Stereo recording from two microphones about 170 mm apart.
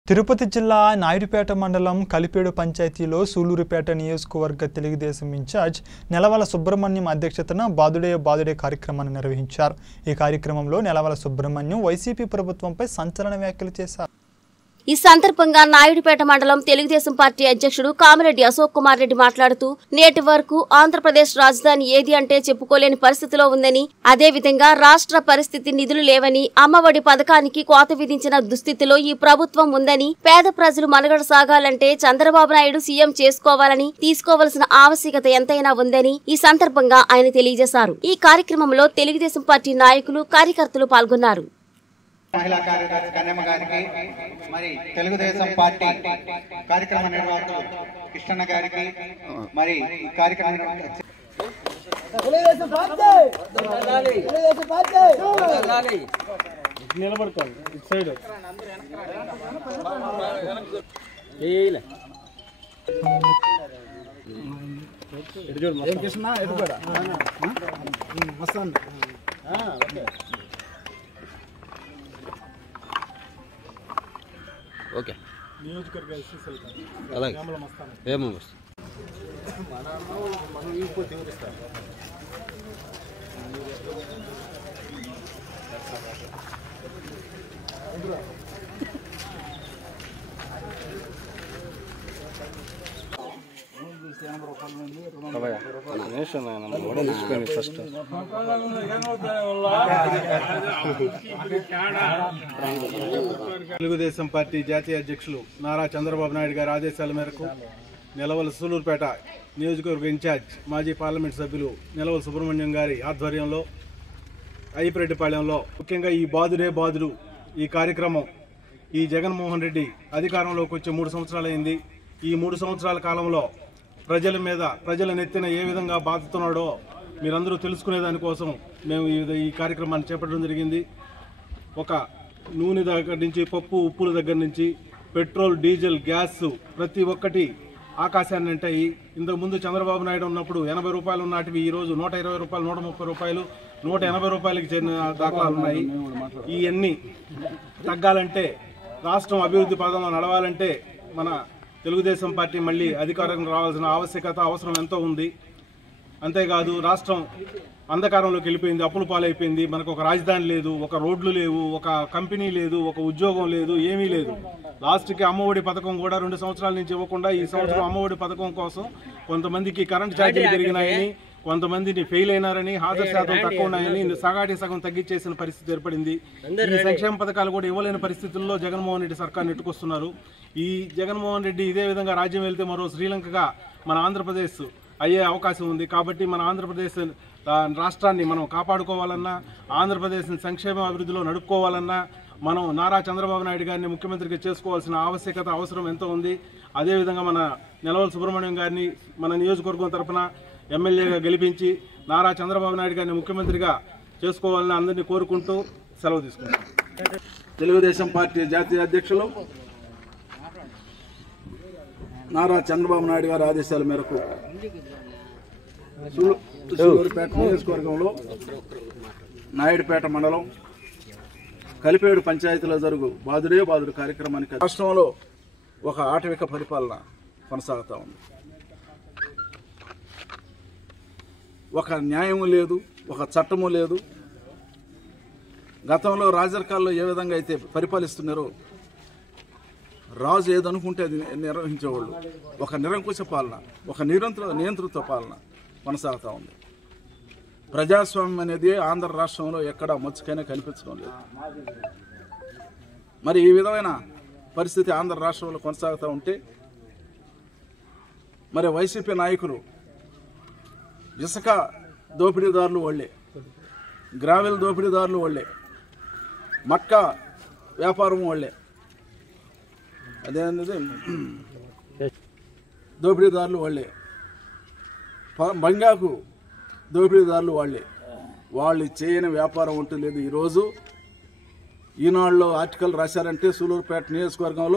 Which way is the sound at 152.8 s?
Centre (ahead or behind).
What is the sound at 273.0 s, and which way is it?
A man's voice, centre (ahead or behind).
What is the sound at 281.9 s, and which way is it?
A man's voice, centre (ahead or behind).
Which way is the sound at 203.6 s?
10° right (ahead or behind).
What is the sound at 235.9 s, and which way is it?
A man's voice, centre (ahead or behind).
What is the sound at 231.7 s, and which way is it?
A man's voice, centre (ahead or behind).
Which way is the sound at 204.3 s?
35° right (ahead or behind).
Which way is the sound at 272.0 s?
55° left (ahead or behind).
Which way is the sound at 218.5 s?
35° right (ahead or behind).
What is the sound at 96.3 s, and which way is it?
Speech, 15° right (ahead or behind).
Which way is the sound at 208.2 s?
35° left (ahead or behind).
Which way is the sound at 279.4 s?
20° right (ahead or behind).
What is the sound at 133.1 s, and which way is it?
A man's voice, 40° right (ahead or behind).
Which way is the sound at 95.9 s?
Centre (ahead or behind).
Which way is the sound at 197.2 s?
5° right (ahead or behind).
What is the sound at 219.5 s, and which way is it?
Speech, 20° right (ahead or behind).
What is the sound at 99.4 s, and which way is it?
Speech, 20° left (ahead or behind).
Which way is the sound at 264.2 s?
Centre (ahead or behind).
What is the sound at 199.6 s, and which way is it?
A man's voice, 15° right (ahead or behind).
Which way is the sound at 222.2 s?
20° right (ahead or behind).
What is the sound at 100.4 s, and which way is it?
Speech, 20° left (ahead or behind).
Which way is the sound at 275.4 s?
Centre (ahead or behind).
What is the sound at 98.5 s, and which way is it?
A man's voice, 40° left (ahead or behind).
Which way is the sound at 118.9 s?
Centre (ahead or behind).